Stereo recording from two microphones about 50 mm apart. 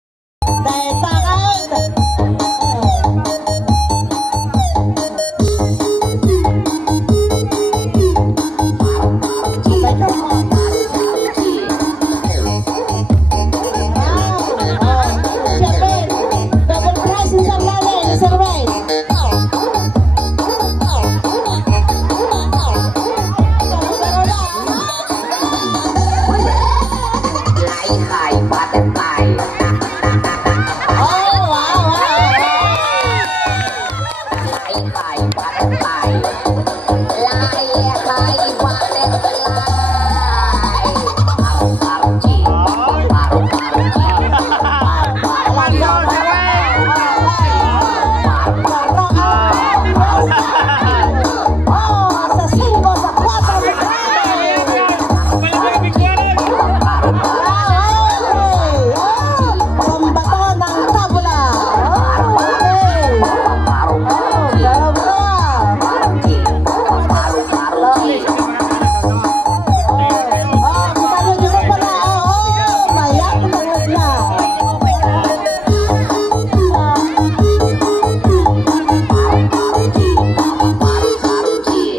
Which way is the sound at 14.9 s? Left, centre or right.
Left.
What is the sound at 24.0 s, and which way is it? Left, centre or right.
Music, left.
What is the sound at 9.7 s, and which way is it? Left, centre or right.
Music, left.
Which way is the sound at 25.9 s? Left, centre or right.
Centre.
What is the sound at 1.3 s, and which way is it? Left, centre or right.
Music, centre.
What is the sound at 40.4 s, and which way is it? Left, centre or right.
Music, left.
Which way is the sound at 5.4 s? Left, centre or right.
Left.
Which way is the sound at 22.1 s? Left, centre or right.
Left.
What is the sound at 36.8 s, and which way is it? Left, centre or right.
Music, left.